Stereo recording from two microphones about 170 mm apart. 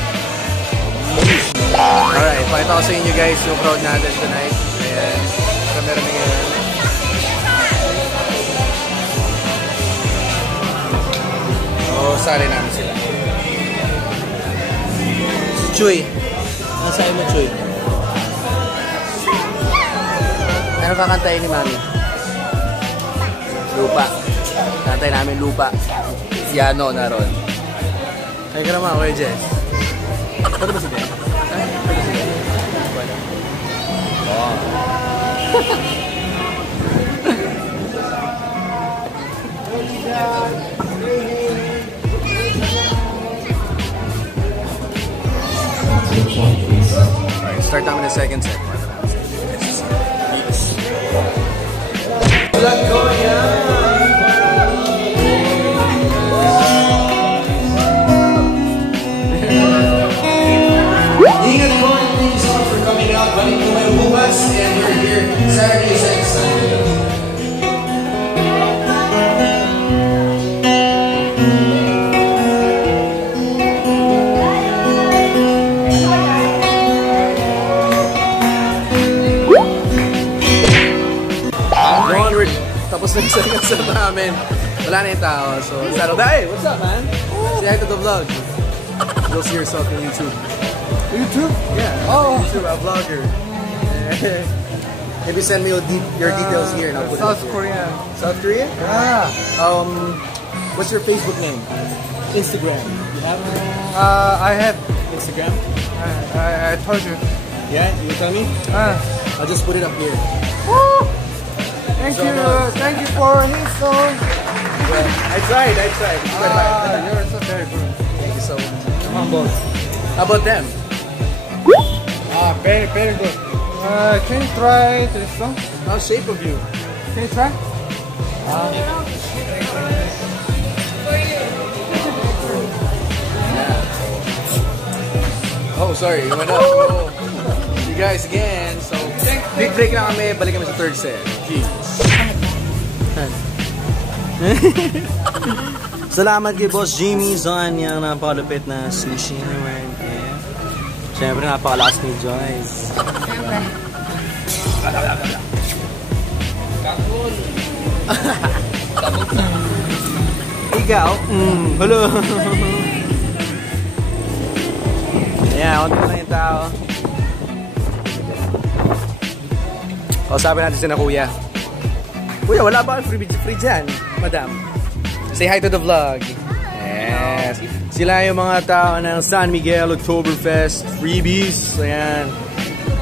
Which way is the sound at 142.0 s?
Centre (ahead or behind).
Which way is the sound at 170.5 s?
20° right (ahead or behind).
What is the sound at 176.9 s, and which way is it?
Music, 5° left (ahead or behind).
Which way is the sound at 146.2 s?
15° right (ahead or behind).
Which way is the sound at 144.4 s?
Centre (ahead or behind).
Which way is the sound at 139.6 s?
10° left (ahead or behind).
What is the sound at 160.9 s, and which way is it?
Speech, 5° left (ahead or behind).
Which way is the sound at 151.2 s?
10° right (ahead or behind).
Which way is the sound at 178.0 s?
5° left (ahead or behind).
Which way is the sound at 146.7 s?
Centre (ahead or behind).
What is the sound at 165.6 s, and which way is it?
Speech, centre (ahead or behind).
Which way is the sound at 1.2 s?
Centre (ahead or behind).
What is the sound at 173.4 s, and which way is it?
Speech, 15° left (ahead or behind).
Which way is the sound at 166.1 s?
10° right (ahead or behind).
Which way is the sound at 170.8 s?
Centre (ahead or behind).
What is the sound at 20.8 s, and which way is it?
Speech, 20° left (ahead or behind).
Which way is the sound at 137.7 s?
Centre (ahead or behind).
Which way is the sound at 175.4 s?
Centre (ahead or behind).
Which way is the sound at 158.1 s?
Centre (ahead or behind).